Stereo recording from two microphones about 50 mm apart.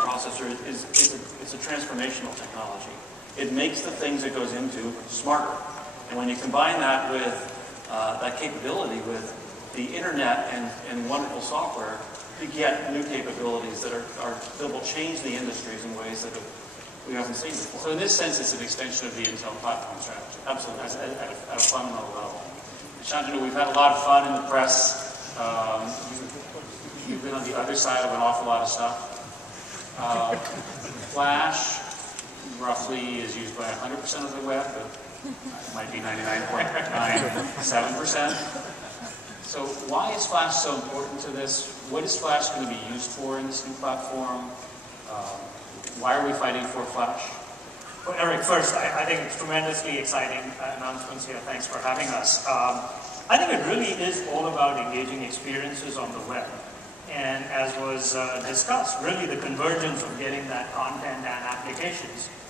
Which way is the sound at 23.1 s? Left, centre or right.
Left.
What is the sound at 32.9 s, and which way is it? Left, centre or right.
A man's voice, centre.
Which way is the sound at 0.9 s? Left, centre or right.
Left.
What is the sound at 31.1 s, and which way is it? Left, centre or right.
A man's voice, left.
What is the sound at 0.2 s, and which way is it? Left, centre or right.
A man's voice, centre.